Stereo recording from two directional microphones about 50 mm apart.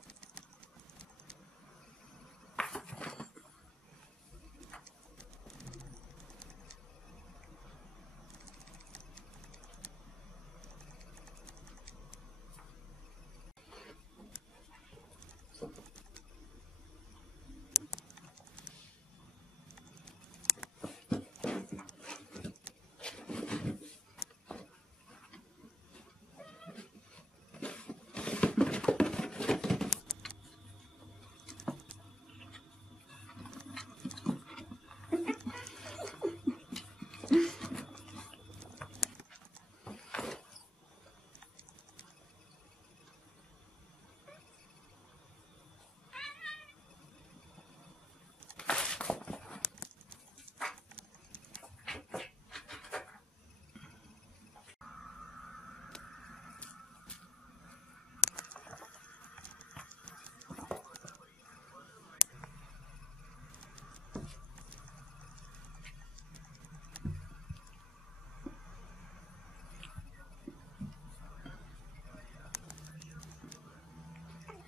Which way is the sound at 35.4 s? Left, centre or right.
Centre.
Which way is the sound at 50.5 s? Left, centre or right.
Centre.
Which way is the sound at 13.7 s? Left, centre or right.
Centre.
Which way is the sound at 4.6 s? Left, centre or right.
Centre.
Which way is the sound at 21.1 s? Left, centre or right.
Centre.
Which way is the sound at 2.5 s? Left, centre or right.
Centre.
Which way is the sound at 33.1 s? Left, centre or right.
Centre.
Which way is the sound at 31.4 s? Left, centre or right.
Centre.